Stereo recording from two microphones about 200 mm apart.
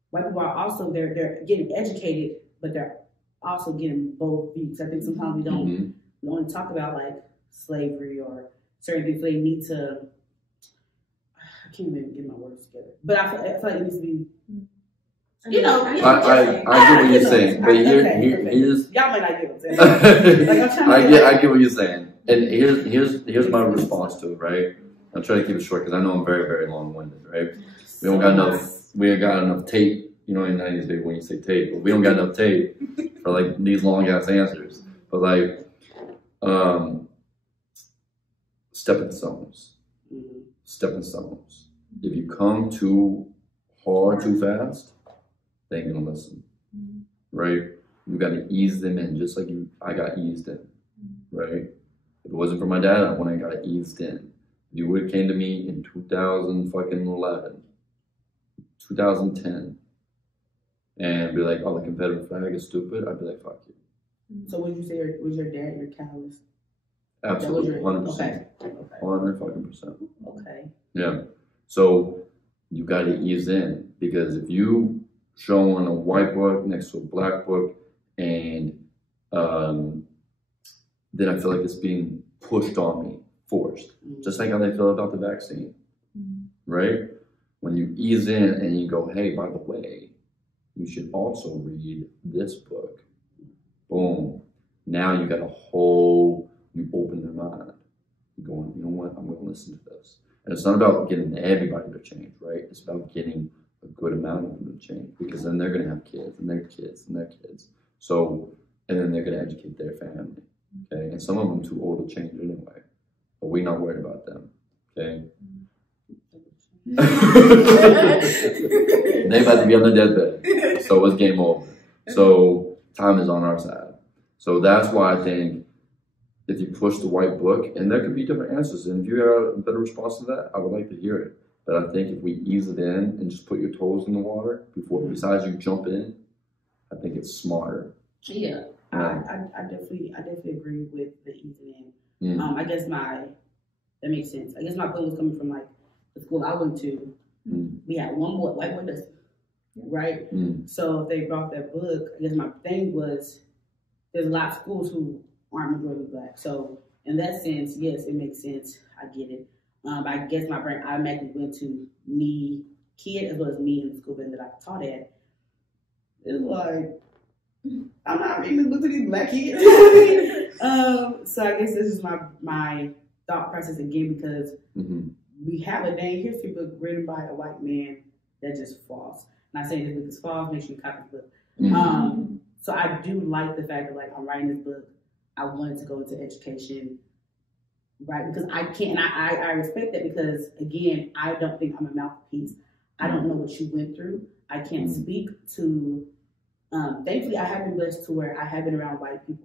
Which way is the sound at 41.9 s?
Centre (ahead or behind).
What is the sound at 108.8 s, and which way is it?
Speech, 5° left (ahead or behind).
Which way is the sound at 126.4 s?
Centre (ahead or behind).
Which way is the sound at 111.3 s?
Centre (ahead or behind).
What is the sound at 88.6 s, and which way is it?
Speech, 5° left (ahead or behind).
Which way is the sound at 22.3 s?
5° left (ahead or behind).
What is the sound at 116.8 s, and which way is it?
Speech, centre (ahead or behind).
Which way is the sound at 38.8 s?
Centre (ahead or behind).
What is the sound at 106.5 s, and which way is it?
Speech, 5° left (ahead or behind).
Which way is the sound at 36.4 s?
5° left (ahead or behind).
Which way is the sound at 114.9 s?
5° left (ahead or behind).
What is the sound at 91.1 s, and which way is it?
Speech, 5° left (ahead or behind).